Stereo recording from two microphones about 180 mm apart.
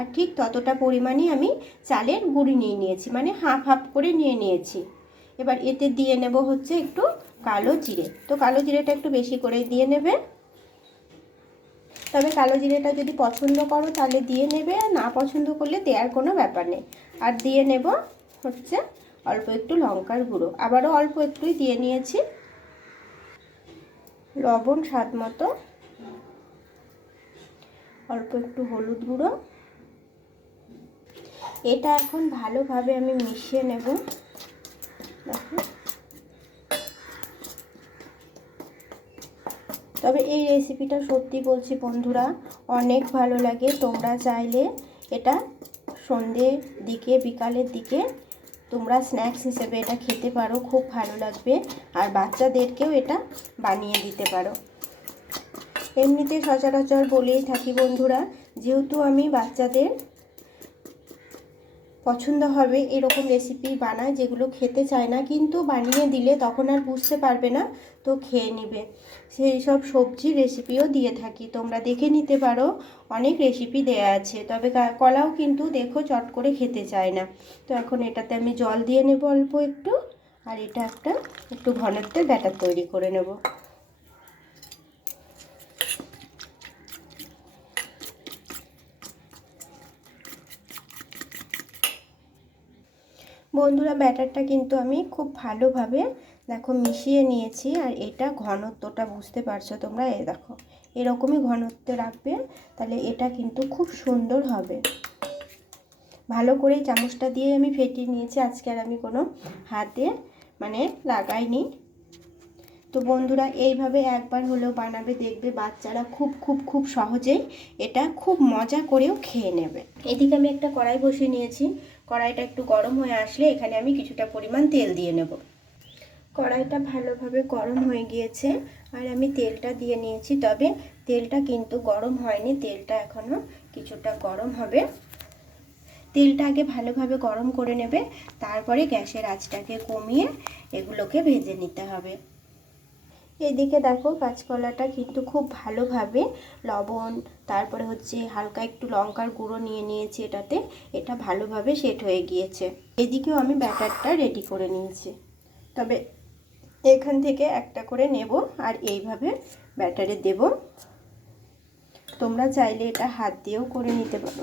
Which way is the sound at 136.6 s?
Centre (ahead or behind).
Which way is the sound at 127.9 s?
Centre (ahead or behind).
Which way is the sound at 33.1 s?
5° left (ahead or behind).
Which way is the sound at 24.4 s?
5° left (ahead or behind).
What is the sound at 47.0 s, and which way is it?
Speech, 5° right (ahead or behind).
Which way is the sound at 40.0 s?
10° right (ahead or behind).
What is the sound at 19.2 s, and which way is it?
A woman's voice, 10° left (ahead or behind).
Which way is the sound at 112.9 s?
5° left (ahead or behind).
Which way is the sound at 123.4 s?
Centre (ahead or behind).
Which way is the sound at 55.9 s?
15° left (ahead or behind).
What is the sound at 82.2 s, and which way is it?
A woman's voice, 5° left (ahead or behind).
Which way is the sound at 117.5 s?
Centre (ahead or behind).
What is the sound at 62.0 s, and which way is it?
A woman's voice, 15° left (ahead or behind).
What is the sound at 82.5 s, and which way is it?
A woman's voice, 5° right (ahead or behind).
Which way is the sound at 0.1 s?
5° left (ahead or behind).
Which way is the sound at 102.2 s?
15° right (ahead or behind).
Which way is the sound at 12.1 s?
10° left (ahead or behind).